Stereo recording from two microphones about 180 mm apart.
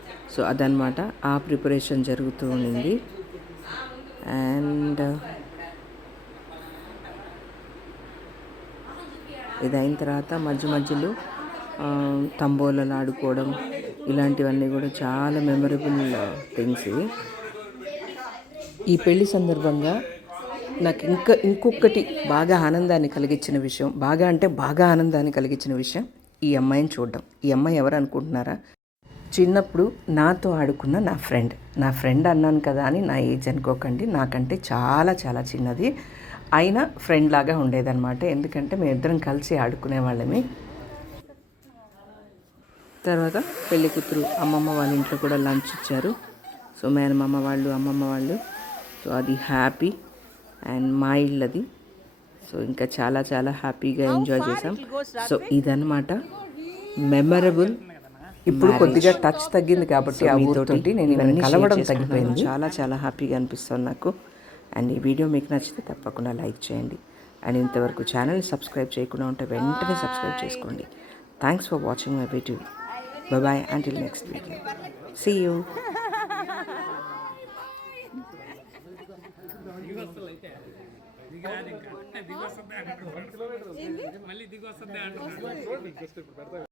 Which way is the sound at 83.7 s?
30° left (ahead or behind).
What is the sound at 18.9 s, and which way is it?
Speech, 25° left (ahead or behind).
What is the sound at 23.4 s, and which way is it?
Speech, 20° left (ahead or behind).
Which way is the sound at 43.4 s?
5° right (ahead or behind).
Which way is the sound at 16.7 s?
10° left (ahead or behind).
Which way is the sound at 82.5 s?
80° right.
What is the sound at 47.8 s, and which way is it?
Speech, 10° right (ahead or behind).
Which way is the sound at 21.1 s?
20° left (ahead or behind).